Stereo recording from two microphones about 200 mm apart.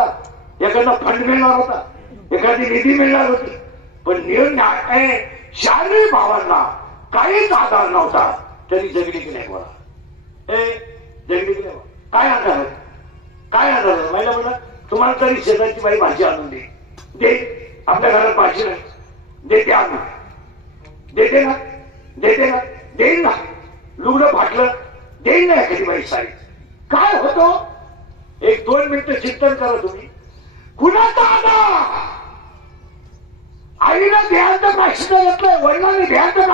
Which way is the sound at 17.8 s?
30° left (ahead or behind).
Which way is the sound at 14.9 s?
30° left (ahead or behind).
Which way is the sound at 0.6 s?
30° left (ahead or behind).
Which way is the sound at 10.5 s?
30° left (ahead or behind).